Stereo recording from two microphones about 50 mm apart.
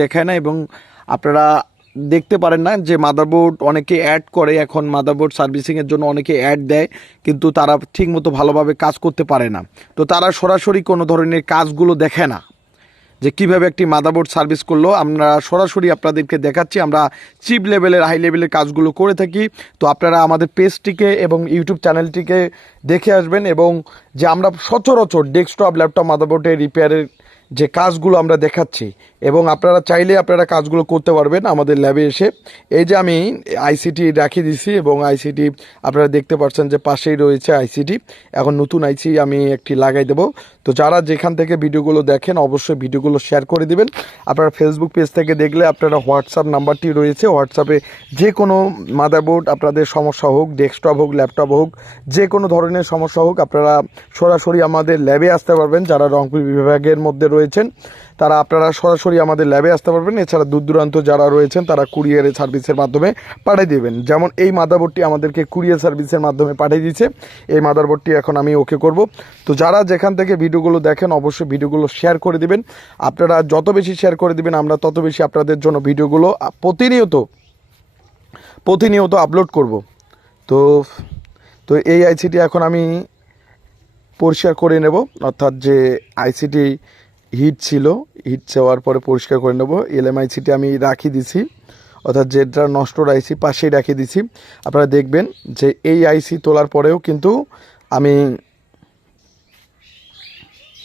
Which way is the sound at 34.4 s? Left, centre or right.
Left.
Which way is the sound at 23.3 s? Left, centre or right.
Left.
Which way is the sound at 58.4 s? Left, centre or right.
Centre.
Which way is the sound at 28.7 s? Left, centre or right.
Left.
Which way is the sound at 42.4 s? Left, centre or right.
Left.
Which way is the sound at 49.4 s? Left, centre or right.
Centre.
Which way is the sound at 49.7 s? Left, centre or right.
Left.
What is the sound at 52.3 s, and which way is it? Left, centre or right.
Speech, left.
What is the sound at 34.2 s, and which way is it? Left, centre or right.
Speech, centre.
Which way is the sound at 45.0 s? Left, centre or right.
Centre.